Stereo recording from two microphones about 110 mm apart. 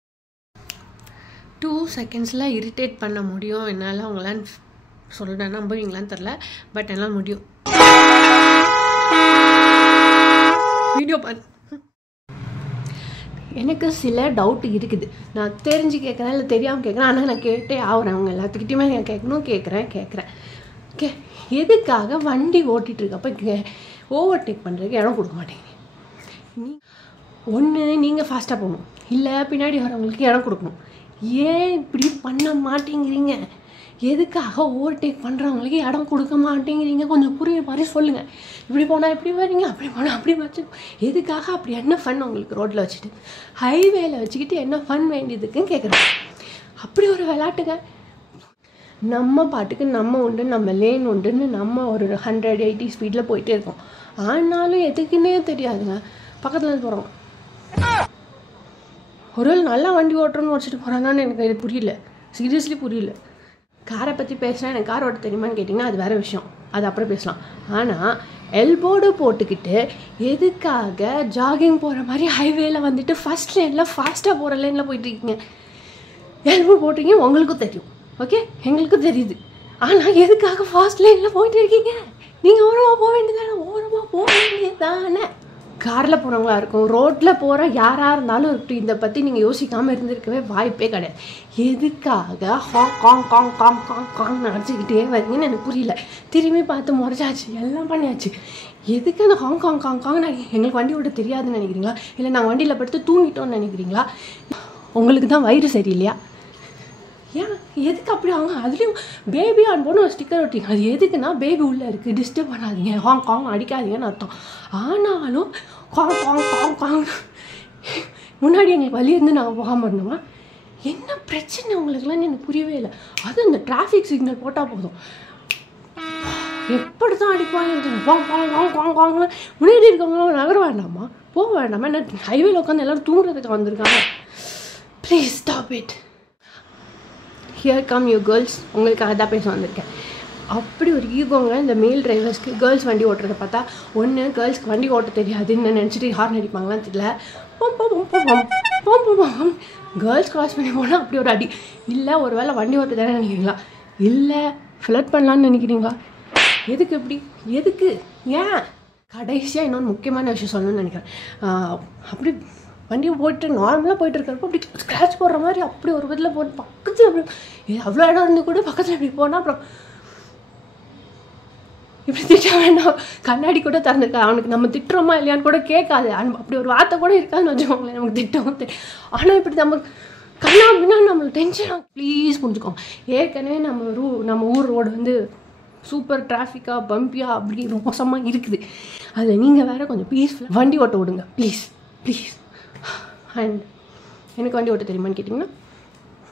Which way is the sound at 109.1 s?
Centre (ahead or behind).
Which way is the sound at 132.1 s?
5° left (ahead or behind).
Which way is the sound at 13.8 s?
10° left (ahead or behind).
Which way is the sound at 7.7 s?
Centre (ahead or behind).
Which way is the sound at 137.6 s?
10° left (ahead or behind).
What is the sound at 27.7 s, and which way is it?
A woman's voice, 5° left (ahead or behind).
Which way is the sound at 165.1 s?
25° left (ahead or behind).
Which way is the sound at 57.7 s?
Centre (ahead or behind).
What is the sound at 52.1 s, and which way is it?
A woman's voice, 10° left (ahead or behind).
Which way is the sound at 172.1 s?
5° left (ahead or behind).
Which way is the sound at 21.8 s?
5° left (ahead or behind).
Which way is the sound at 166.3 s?
20° left (ahead or behind).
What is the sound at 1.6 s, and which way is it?
A woman's voice, 35° right (ahead or behind).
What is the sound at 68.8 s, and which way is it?
A woman's voice, 5° left (ahead or behind).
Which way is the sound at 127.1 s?
Centre (ahead or behind).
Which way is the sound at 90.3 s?
5° left (ahead or behind).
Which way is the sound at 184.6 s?
30° left (ahead or behind).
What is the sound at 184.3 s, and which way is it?
Speech, 15° left (ahead or behind).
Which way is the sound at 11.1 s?
25° right (ahead or behind).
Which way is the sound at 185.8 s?
10° left (ahead or behind).